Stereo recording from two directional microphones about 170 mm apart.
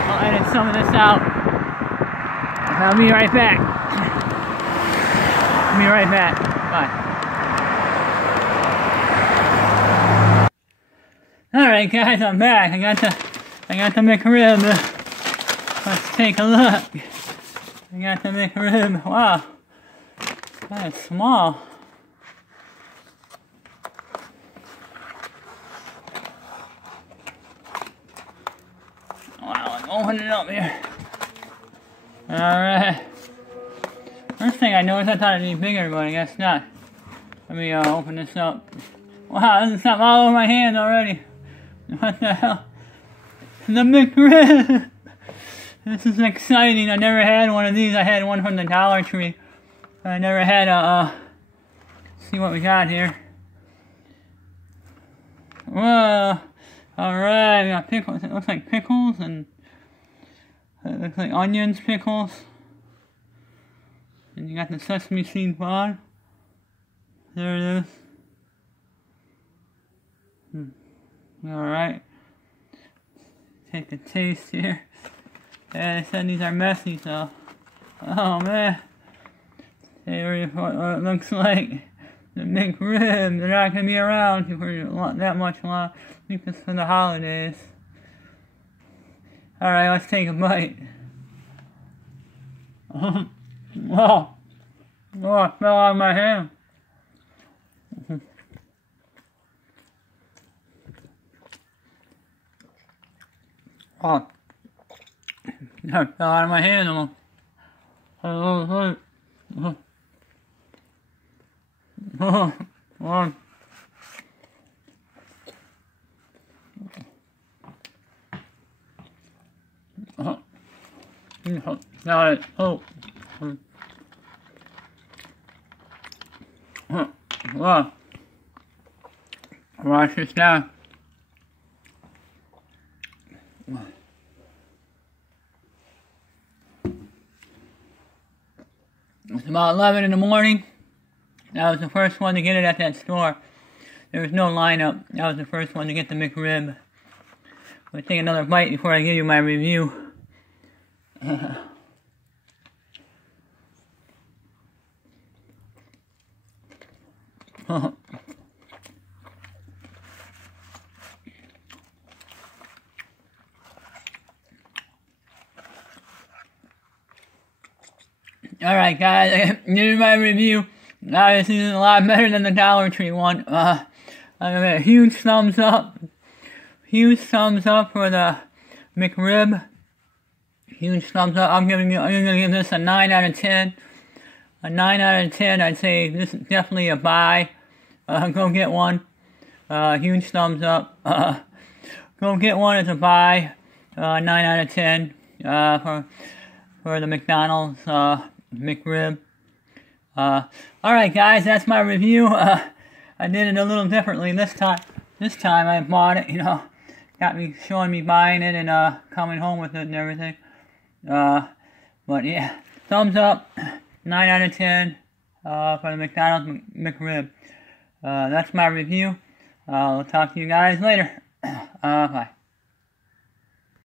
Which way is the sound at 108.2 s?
35° left (ahead or behind).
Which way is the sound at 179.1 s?
10° left (ahead or behind).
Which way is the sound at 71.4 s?
5° left (ahead or behind).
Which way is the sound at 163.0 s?
10° left (ahead or behind).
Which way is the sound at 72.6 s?
5° left (ahead or behind).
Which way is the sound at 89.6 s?
15° left (ahead or behind).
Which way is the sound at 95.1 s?
20° left (ahead or behind).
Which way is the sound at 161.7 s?
5° left (ahead or behind).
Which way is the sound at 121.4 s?
5° left (ahead or behind).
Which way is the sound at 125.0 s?
10° left (ahead or behind).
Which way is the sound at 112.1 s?
20° left (ahead or behind).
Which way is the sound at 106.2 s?
25° left (ahead or behind).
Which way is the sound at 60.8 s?
5° left (ahead or behind).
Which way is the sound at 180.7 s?
10° left (ahead or behind).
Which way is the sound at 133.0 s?
10° left (ahead or behind).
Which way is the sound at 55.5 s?
10° left (ahead or behind).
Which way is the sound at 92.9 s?
30° left (ahead or behind).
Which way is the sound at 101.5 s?
20° left (ahead or behind).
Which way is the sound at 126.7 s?
10° left (ahead or behind).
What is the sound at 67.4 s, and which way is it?
Speech, centre (ahead or behind).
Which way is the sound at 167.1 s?
5° left (ahead or behind).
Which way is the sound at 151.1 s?
25° left (ahead or behind).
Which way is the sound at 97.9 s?
15° left (ahead or behind).